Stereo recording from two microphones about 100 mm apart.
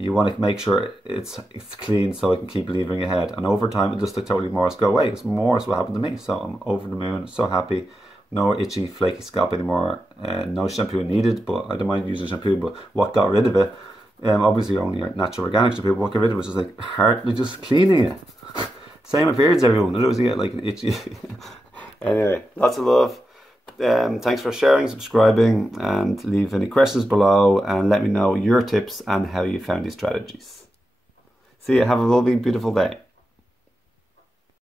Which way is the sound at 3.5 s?
5° right (ahead or behind).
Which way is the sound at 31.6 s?
Centre (ahead or behind).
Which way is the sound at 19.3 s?
Centre (ahead or behind).